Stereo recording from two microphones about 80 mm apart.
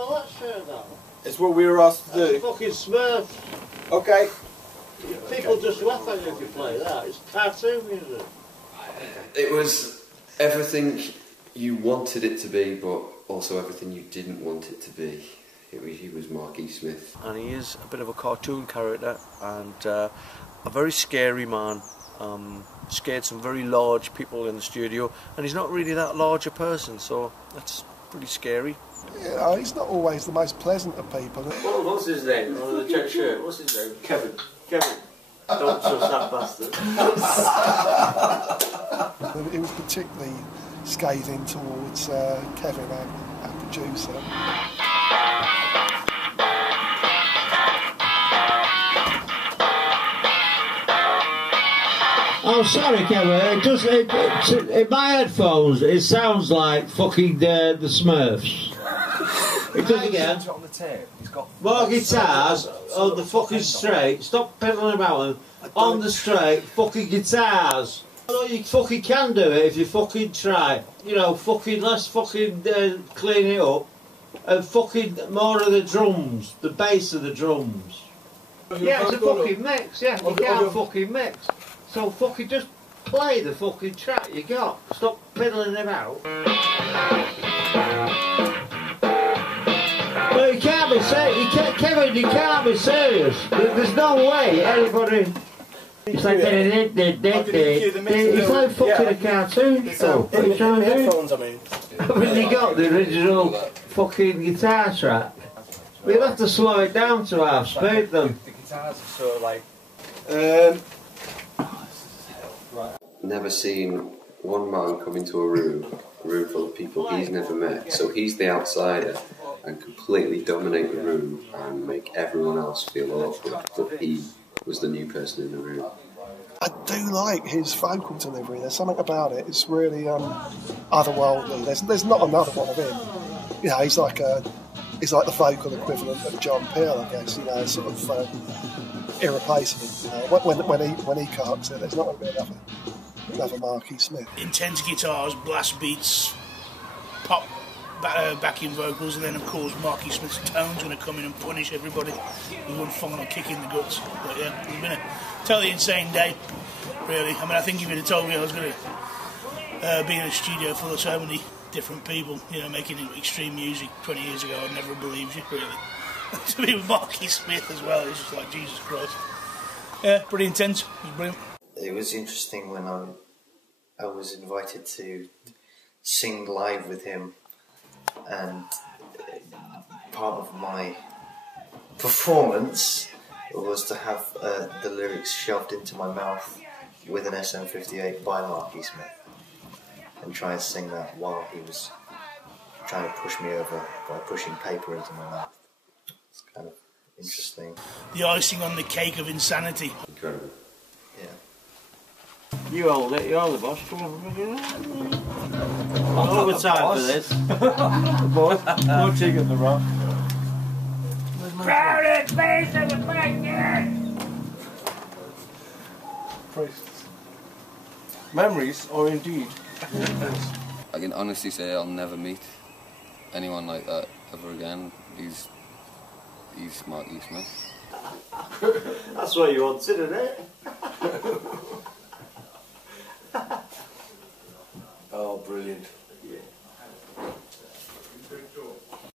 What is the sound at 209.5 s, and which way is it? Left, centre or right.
Speech, centre.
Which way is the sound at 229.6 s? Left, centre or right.
Centre.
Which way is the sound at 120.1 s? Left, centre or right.
Centre.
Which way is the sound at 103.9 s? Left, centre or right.
Centre.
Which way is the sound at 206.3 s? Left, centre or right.
Centre.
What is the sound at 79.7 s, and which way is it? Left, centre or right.
A man's voice, centre.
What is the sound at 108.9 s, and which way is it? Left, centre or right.
Speech, right.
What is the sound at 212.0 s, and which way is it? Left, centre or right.
Speech, centre.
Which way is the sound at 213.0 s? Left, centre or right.
Right.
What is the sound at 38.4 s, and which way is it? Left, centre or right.
Chuckle, centre.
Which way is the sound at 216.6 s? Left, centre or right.
Centre.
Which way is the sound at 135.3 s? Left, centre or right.
Centre.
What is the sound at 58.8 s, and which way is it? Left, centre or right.
Neigh, right.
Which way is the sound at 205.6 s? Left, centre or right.
Centre.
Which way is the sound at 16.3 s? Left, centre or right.
Centre.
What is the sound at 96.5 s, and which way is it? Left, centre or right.
Speech, centre.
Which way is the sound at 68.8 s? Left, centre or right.
Centre.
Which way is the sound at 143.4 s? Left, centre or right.
Centre.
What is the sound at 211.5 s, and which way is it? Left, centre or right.
Speech, right.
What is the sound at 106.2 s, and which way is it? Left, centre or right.
Speech, centre.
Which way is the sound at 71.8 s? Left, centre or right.
Centre.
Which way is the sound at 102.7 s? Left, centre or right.
Centre.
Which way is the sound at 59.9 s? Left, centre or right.
Centre.